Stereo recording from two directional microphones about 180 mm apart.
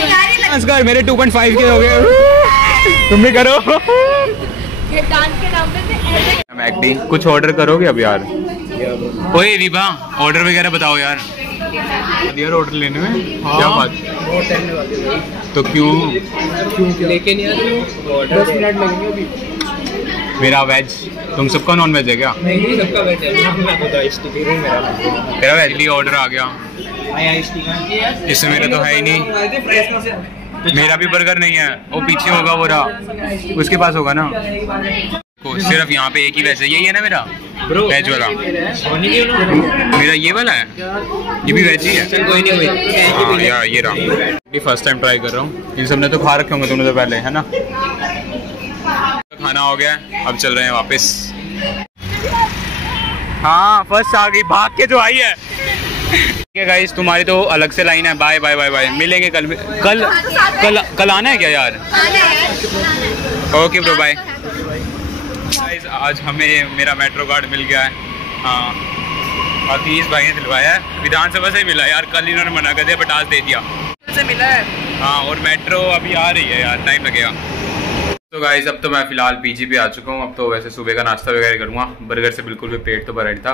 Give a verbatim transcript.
कर मेरे two point five के हो गए। तुम भी करो ये डांस के नाम पे। मैकडी कुछ ऑर्डर करोगे अब यार? ओए दीपा ऑर्डर वगैरह बताओ यार। यार ऑर्डर लेने में हाँ। क्या बात बहुत टाइम लगा तो क्यों क्यों लेकिन यार दस मिनट लगेंगे अभी। मेरा वेज, तुम सबका नॉन वेज है क्या? नहीं सबका वेज है। मेरा वेज लिए ऑर्डर आ गया। इससे मेरा तो है ही नहीं। मेरा भी बर्गर नहीं है, वो पीछे होगा वो रहा, उसके पास होगा ना। सिर्फ यहाँ पे एक ही वेज है, यही है ना मेरा वेज वाला। मेरा ये वाला है, ये भी वेज ही है। कोई नहीं हाँ यार ये रहा। ये फर्स्ट टाइम ट्राई कर रहा हूँ। इन सब ने तो खा रखे होंगे तुमने तो पहले, है ना? खाना हो गया, अब चल रहे हैं वापस। हाँ फर्स्ट आ गई, भाग के जो आई है। ठीक है गाइस, तुम्हारी तो अलग से लाइन है। बाय बाय बाय बाय, मिलेंगे कल कल कल कल आना है क्या यार? Okay bro bye. गाइस आज हमें मेरा मेट्रो कार्ड मिल गया है। हाँ बाकी इस भाई ने दिलवाया है, विधानसभा से मिला यार। कल इन्होंने मना कर दिया बट आज दे दिया से मिला है। हाँ और मेट्रो अभी आ रही है यार, टाइम लगेगा। तो गाइस अब तो मैं फिलहाल पीजी पे आ चुका हूँ। अब तो वैसे सुबह का नाश्ता वगैरह करूँगा। बर्गर से बिल्कुल भी पेट तो भरा नहीं था।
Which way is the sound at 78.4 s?
5° right (ahead or behind).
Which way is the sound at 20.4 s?
10° left (ahead or behind).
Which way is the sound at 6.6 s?
15° right (ahead or behind).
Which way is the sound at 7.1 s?
10° left (ahead or behind).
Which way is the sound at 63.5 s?
5° right (ahead or behind).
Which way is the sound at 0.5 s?
20° right (ahead or behind).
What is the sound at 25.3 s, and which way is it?
Speech, 10° right (ahead or behind).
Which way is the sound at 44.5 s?
25° right (ahead or behind).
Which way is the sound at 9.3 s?
5° right (ahead or behind).